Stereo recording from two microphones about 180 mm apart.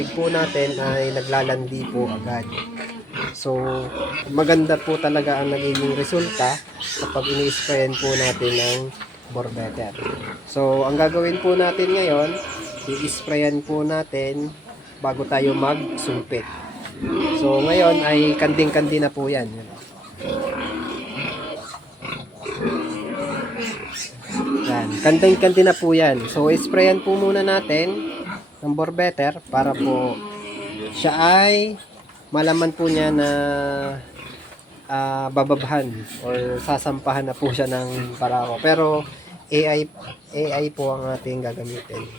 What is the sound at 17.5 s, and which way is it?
A man's voice, 10° left (ahead or behind).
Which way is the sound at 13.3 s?
10° left (ahead or behind).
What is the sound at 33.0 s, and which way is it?
Speech, 5° left (ahead or behind).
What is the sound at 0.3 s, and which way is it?
A man's voice, 15° left (ahead or behind).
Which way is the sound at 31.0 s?
25° left (ahead or behind).